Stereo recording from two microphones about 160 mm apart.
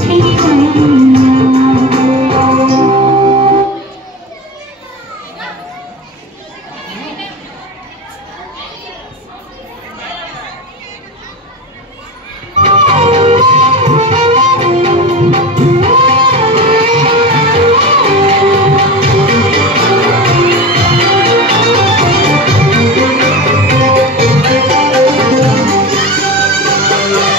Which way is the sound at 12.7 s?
40° right (ahead or behind).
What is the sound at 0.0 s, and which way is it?
Music, 40° right (ahead or behind).